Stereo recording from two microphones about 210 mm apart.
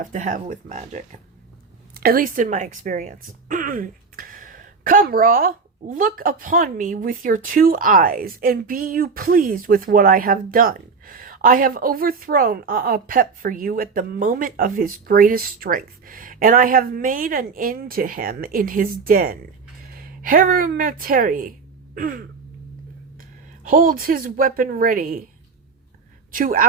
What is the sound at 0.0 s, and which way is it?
Speech, 35° right (ahead or behind).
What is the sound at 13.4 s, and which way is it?
A woman's voice, 45° right (ahead or behind).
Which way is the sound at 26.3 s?
40° right (ahead or behind).